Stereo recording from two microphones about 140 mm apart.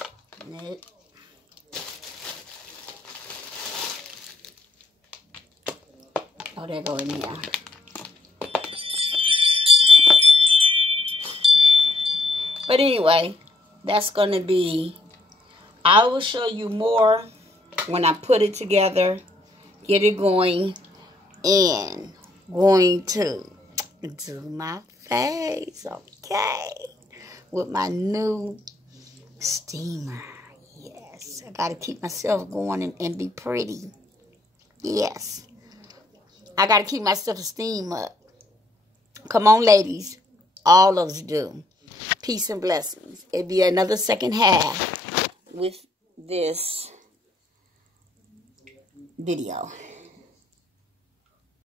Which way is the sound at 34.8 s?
25° right (ahead or behind).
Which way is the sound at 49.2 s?
60° right (ahead or behind).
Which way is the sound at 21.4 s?
25° right (ahead or behind).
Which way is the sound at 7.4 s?
5° left (ahead or behind).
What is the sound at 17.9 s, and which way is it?
Speech, 50° right (ahead or behind).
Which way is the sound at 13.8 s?
40° right (ahead or behind).